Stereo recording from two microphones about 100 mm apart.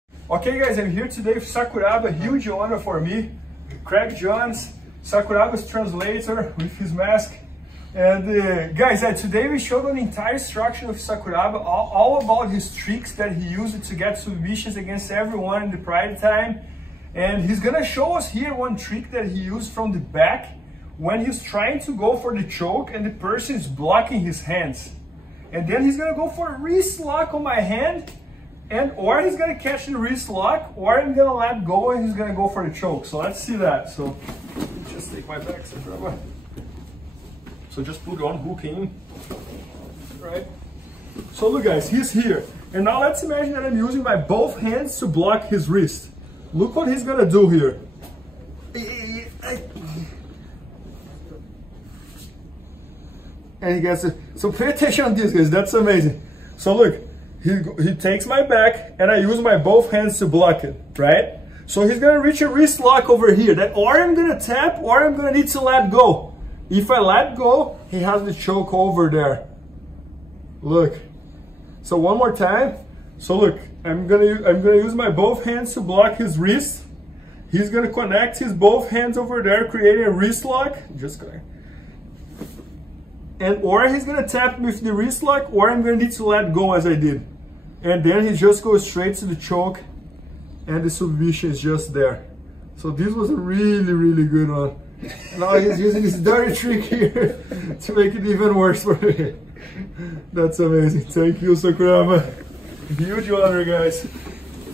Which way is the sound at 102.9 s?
Centre (ahead or behind).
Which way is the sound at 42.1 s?
Centre (ahead or behind).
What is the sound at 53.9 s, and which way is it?
Speech, 30° right (ahead or behind).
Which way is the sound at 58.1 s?
30° right (ahead or behind).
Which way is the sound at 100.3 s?
30° right (ahead or behind).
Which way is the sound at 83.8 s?
30° right (ahead or behind).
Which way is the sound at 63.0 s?
30° right (ahead or behind).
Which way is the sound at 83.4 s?
30° right (ahead or behind).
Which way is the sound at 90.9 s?
30° right (ahead or behind).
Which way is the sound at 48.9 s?
30° right (ahead or behind).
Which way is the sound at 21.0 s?
15° right (ahead or behind).